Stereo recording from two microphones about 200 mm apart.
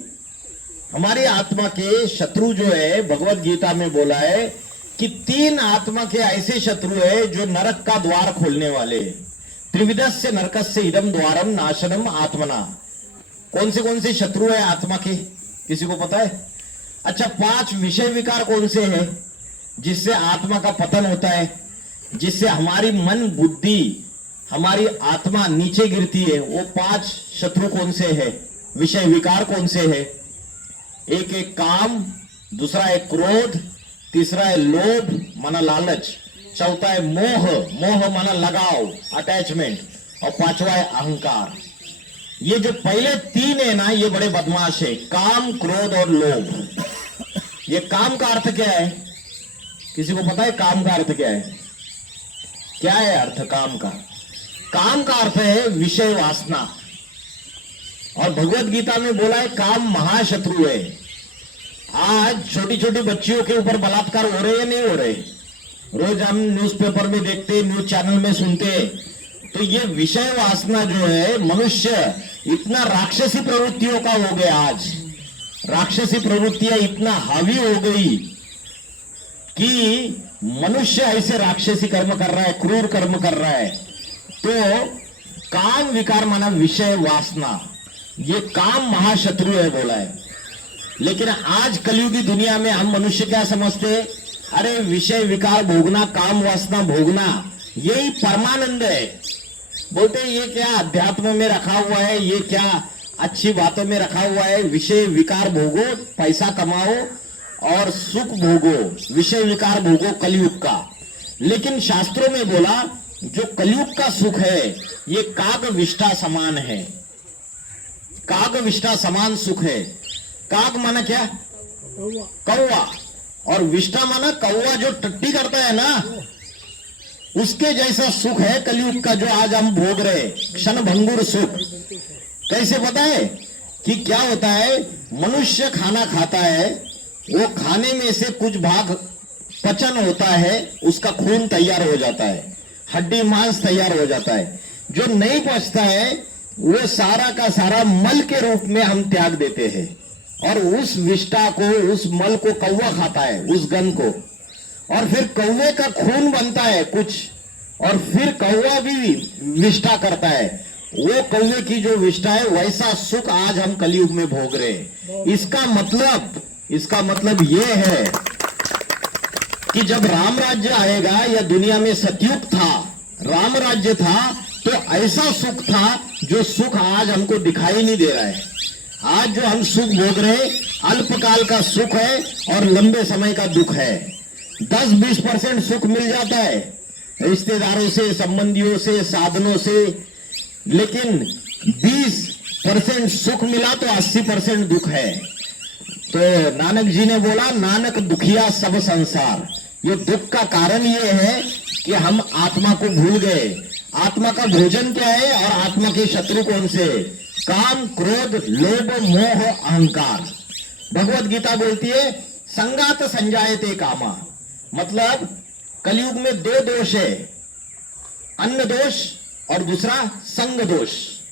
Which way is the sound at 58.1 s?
50° left (ahead or behind).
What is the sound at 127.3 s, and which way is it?
A man's voice, 45° left (ahead or behind).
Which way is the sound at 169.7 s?
50° left (ahead or behind).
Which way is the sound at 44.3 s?
45° left (ahead or behind).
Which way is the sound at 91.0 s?
45° left (ahead or behind).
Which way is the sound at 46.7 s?
35° right (ahead or behind).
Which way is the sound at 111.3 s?
45° left (ahead or behind).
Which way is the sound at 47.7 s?
50° left (ahead or behind).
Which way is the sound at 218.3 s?
50° left (ahead or behind).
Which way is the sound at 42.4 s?
45° left (ahead or behind).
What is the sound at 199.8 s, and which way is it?
A man's voice, 50° left (ahead or behind).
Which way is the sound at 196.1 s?
50° left (ahead or behind).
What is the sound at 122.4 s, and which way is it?
A man's voice, 50° left (ahead or behind).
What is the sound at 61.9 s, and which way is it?
Speech, 45° left (ahead or behind).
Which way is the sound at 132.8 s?
45° left (ahead or behind).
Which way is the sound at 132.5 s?
45° left (ahead or behind).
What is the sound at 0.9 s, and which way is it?
Speech, 45° left (ahead or behind).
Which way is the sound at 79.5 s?
45° left (ahead or behind).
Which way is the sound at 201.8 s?
50° left (ahead or behind).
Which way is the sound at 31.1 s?
50° left (ahead or behind).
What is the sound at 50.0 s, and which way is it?
Speech, 50° left (ahead or behind).